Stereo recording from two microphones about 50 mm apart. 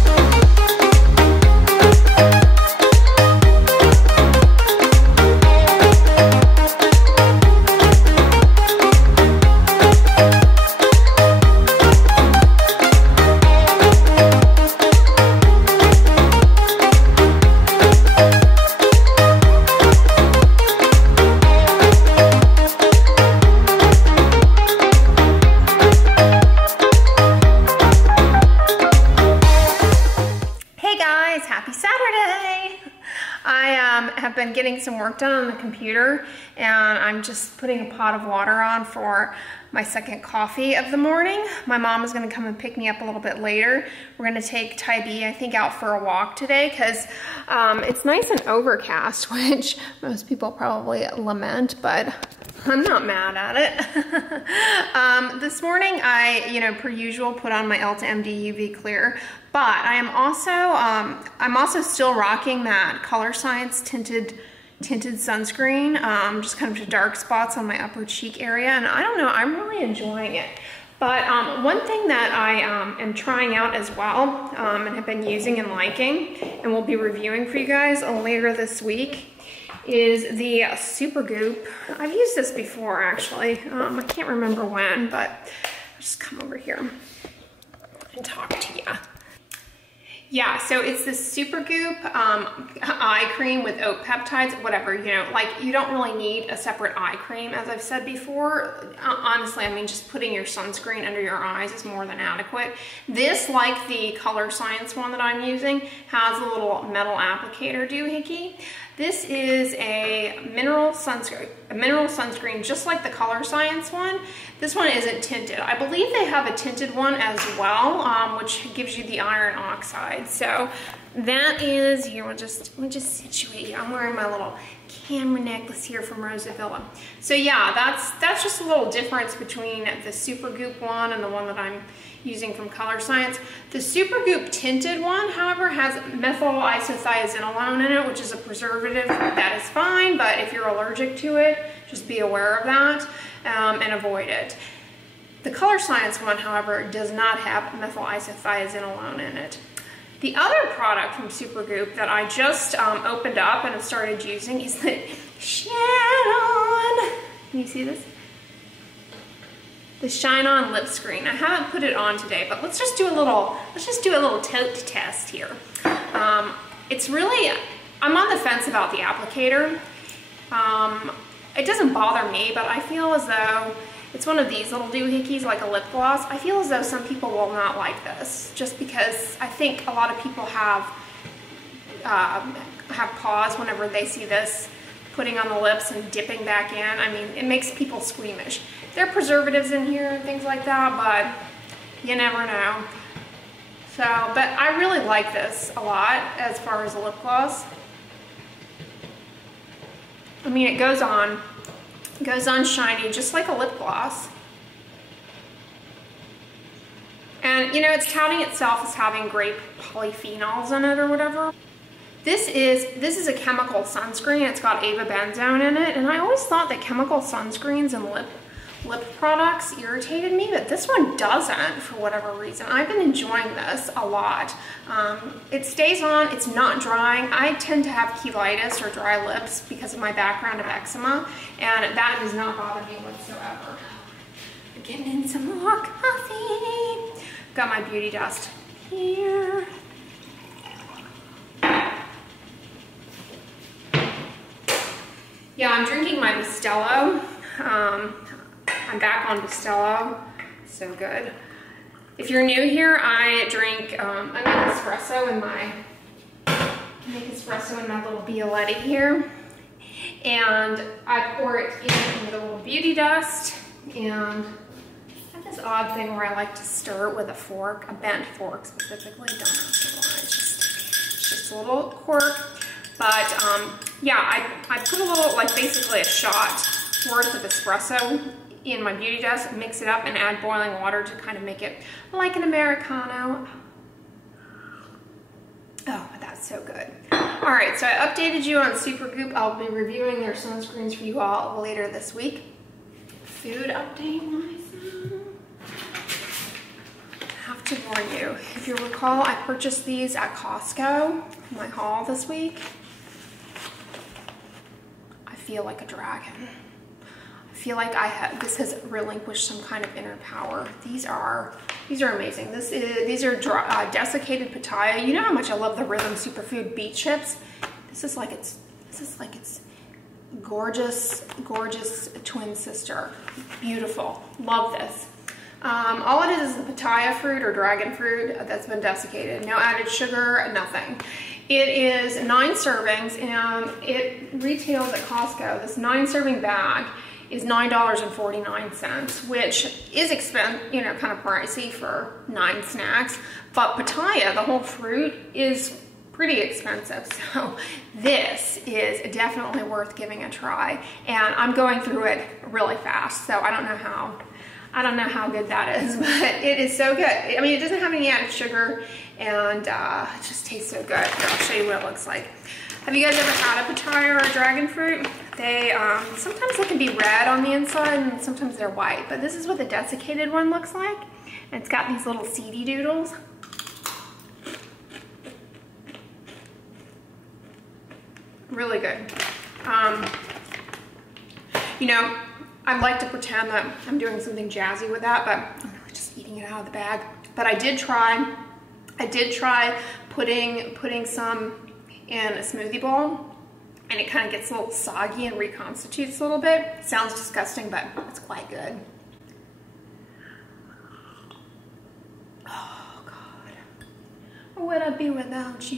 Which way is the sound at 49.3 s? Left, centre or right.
Centre.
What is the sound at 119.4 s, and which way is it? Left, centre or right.
A woman's voice, centre.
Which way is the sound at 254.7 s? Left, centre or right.
Centre.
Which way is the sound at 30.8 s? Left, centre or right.
Centre.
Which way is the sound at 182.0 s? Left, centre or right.
Centre.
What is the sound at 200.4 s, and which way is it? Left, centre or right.
A woman's voice, centre.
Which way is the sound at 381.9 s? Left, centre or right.
Centre.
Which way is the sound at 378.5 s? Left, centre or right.
Centre.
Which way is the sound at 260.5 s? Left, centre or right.
Centre.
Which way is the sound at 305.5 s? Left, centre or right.
Centre.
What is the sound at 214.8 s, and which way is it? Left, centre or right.
A woman's voice, centre.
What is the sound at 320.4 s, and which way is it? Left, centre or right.
A woman's voice, centre.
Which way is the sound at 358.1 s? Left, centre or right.
Centre.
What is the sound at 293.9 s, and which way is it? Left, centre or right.
A woman's voice, right.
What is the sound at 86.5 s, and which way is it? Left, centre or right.
A woman's voice, centre.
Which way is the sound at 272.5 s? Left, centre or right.
Centre.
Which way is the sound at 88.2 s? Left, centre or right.
Centre.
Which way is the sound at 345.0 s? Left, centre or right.
Centre.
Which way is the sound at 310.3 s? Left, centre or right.
Centre.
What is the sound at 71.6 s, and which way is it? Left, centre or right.
A woman's voice, centre.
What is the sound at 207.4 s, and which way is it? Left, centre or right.
A woman's voice, centre.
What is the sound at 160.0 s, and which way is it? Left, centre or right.
A woman's voice, centre.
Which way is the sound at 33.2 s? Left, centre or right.
Centre.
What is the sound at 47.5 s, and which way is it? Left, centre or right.
Speech, left.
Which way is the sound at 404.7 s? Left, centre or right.
Centre.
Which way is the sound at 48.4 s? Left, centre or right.
Left.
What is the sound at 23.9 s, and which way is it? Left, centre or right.
Music, centre.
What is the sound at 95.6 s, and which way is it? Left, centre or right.
A woman's voice, centre.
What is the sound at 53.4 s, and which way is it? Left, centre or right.
Speech, centre.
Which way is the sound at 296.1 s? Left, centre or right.
Centre.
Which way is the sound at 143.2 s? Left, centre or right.
Centre.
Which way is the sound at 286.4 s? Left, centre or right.
Centre.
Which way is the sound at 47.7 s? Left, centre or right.
Left.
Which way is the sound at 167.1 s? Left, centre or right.
Centre.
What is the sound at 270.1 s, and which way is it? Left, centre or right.
Tambourine, centre.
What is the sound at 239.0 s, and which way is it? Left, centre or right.
Female singing, centre.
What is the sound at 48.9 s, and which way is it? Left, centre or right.
A woman's voice, centre.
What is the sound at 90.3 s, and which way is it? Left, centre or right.
A woman's voice, centre.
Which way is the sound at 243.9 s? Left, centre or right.
Centre.